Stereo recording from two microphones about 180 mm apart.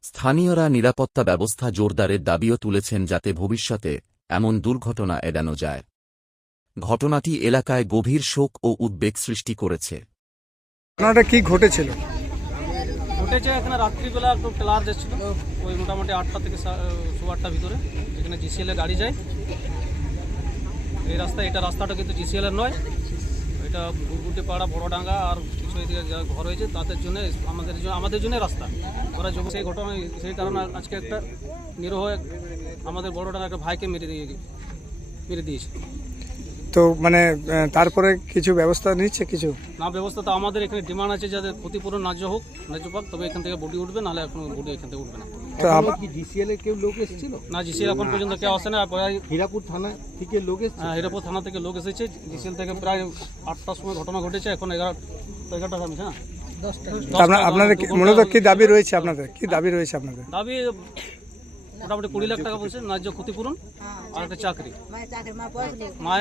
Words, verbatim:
স্থানীয়রা নিরাপত্তা ব্যবস্থা জোরদারের দাবিও তুলেছেন যাতে ভবিষ্যতে এমন দুর্ঘটনা এড়ানো যায়। ঘটনাটি এলাকায় গভীর শোক ও উদ্বেগ সৃষ্টি করেছে। ঘটনাটা কি ঘটেছিল? ঘটেছে এখানে রাত্রিবেলা একটু ট্রেলার যাচ্ছিল, ওই মোটামুটি আটটা থেকে সোয়া আটটার ভিতরে, যেখানে জিসিএল এর গাড়ি যায়। এই রাস্তা এটা রাস্তাটা কিন্তু জিসিএল এর নয়, এটা গুগুটিপাড়া বড়ডাঙ্গা আর কিছু এদিকে যা ঘর হয়েছে তাদের জন্য আমাদের আমাদের জন্য রাস্তা ওরা যোগ সেই ঘটনা, সেই কারণে আজকে একটা নিরহ আমাদের বড়ডাঙ্গা একটা ভাইকে মেরে দিয়ে মেরে দিয়েছে। তো মানে তারপরে কিছু ব্যবস্থা নিচ্ছে? কিছু না, ব্যবস্থা তো আমাদের এখানে ডিমান্ড আছে যাদের ক্ষতিপূরণ ন্যায্য হোক, ন্যায্য পাক, তবে এখান থেকে বডি উঠবে, নাহলে এখন বডি এখান থেকে উঠবে না। কি জিসিএল এর কেউ লোক এসেছিল? না, জিসিএল এখন পর্যন্ত কেউ আসে না। হীরাপুর থানা থেকে লোক এসেছে? হ্যাঁ, হীরাপুর থানা থেকে লোক এসেছে। জিসিএল থেকে প্রায় আটটার সময় ঘটনা ঘটেছে, এখন এগারো এগারোটা আমি হ্যাঁ দশটা। আপনাদের মূলত কি দাবি রয়েছে? আপনাদের কি দাবি রয়েছে? আপনাদের দাবি মোটামুটি কুড়ি লাখ টাকা বলছে ন্যায্য ক্ষতিপূরণ আর একটা চাকরি।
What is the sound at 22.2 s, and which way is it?
Speech, 5° right (ahead or behind).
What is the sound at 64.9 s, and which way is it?
Speech, 25° right (ahead or behind).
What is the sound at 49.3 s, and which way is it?
Speech, 50° left (ahead or behind).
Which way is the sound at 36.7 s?
15° right (ahead or behind).